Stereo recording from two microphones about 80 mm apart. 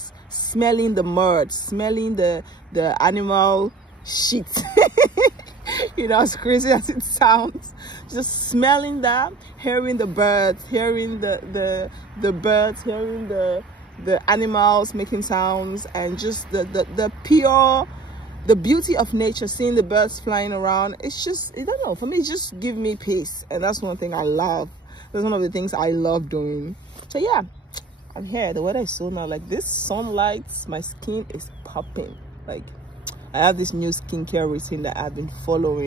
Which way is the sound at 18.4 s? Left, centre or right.
Left.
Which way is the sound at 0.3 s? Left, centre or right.
Left.